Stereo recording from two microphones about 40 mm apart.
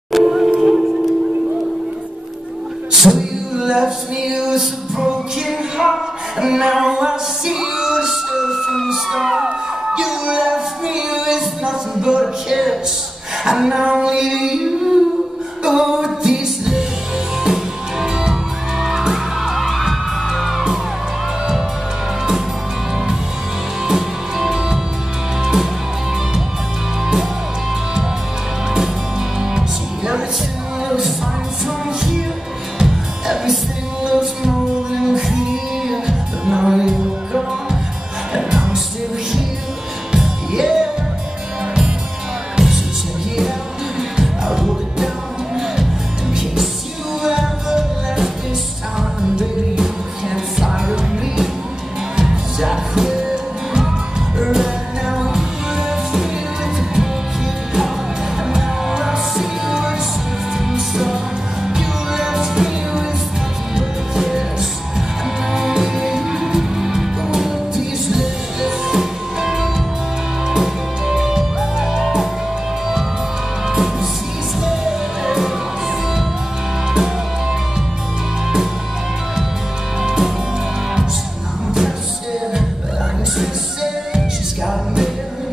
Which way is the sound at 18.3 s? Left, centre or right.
Centre.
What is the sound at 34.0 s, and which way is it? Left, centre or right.
Music, right.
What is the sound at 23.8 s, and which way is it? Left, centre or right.
Music, centre.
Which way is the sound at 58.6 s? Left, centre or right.
Centre.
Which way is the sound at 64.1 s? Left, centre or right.
Centre.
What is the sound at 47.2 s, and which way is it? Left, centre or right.
Music, centre.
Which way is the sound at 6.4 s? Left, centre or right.
Centre.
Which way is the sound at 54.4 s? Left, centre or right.
Centre.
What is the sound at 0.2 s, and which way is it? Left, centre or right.
Music, centre.